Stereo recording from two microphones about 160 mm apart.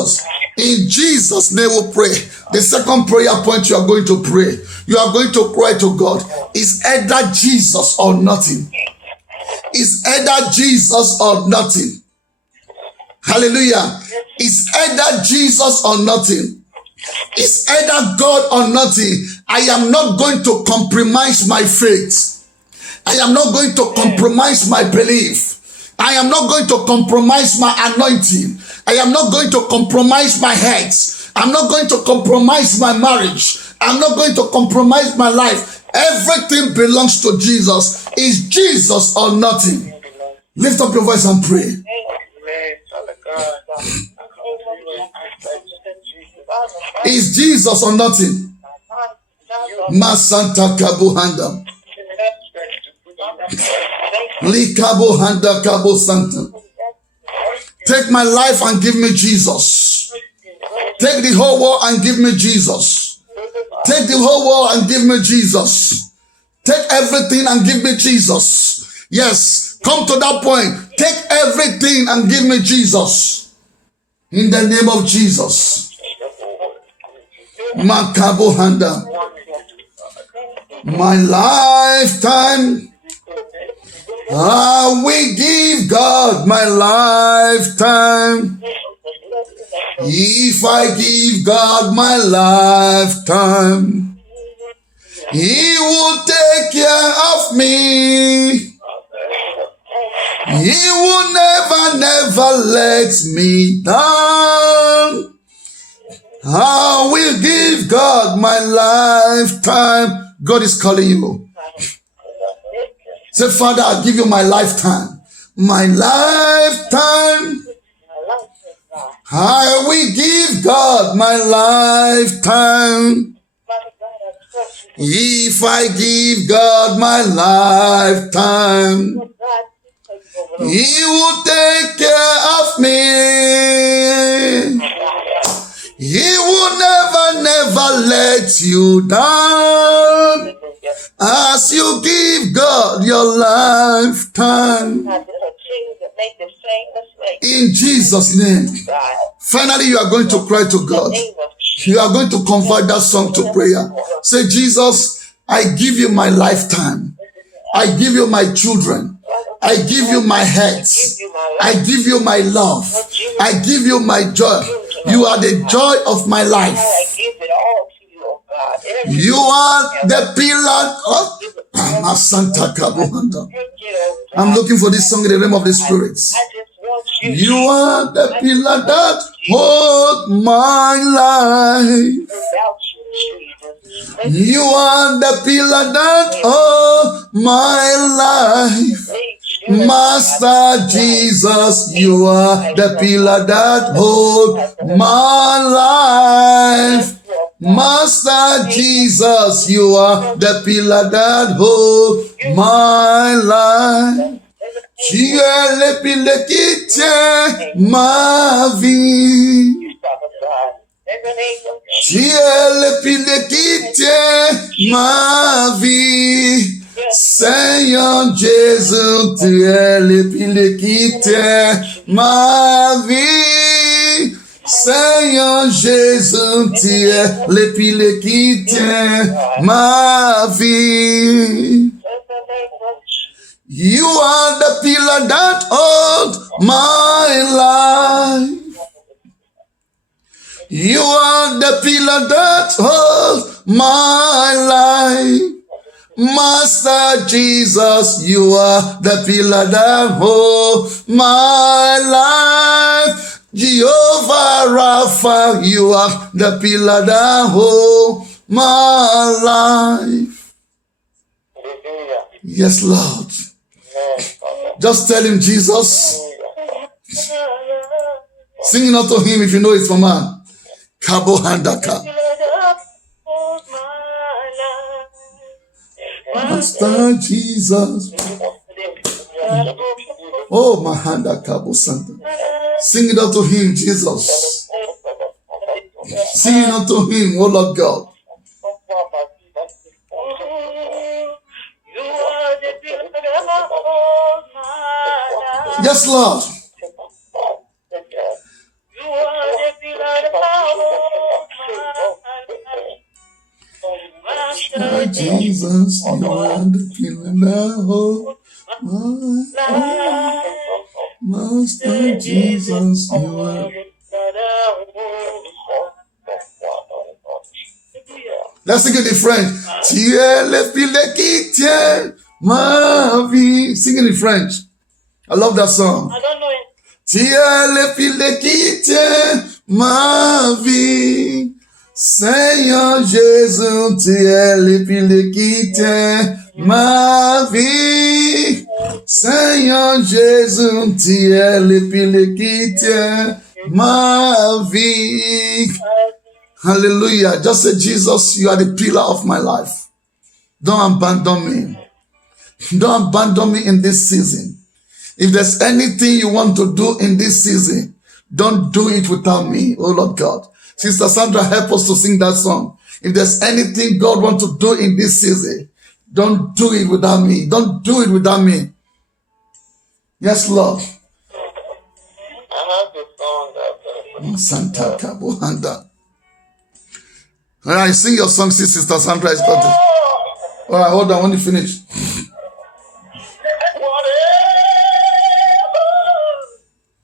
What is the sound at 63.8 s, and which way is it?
Speech, 5° right (ahead or behind).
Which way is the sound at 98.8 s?
50° right (ahead or behind).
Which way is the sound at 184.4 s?
10° right (ahead or behind).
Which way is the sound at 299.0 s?
50° right (ahead or behind).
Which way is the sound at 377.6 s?
Centre (ahead or behind).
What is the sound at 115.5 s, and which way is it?
Male singing, 15° right (ahead or behind).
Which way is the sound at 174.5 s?
20° right (ahead or behind).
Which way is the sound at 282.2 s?
55° right (ahead or behind).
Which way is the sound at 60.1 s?
50° right (ahead or behind).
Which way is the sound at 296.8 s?
50° right (ahead or behind).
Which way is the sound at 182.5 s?
50° right (ahead or behind).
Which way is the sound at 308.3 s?
50° right (ahead or behind).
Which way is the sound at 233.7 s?
15° right (ahead or behind).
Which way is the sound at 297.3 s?
50° right (ahead or behind).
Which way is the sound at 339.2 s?
10° right (ahead or behind).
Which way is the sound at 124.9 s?
Centre (ahead or behind).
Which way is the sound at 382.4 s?
50° right (ahead or behind).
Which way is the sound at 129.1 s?
55° right (ahead or behind).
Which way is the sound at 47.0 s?
10° right (ahead or behind).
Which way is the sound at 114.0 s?
10° right (ahead or behind).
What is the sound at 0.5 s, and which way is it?
Music, 5° right (ahead or behind).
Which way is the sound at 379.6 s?
50° right (ahead or behind).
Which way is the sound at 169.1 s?
5° right (ahead or behind).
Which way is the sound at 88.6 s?
50° right (ahead or behind).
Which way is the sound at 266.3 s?
50° right (ahead or behind).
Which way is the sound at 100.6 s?
10° right (ahead or behind).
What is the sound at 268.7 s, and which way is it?
A man's voice, 5° right (ahead or behind).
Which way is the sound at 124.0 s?
50° right (ahead or behind).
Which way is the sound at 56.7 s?
50° right (ahead or behind).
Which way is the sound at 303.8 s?
50° right (ahead or behind).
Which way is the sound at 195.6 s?
10° right (ahead or behind).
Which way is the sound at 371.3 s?
50° right (ahead or behind).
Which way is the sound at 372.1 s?
50° right (ahead or behind).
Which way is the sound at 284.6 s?
50° right (ahead or behind).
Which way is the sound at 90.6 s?
5° right (ahead or behind).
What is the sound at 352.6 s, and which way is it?
Speech, 5° right (ahead or behind).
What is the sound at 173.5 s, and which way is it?
Speech, 50° right (ahead or behind).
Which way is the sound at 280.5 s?
15° right (ahead or behind).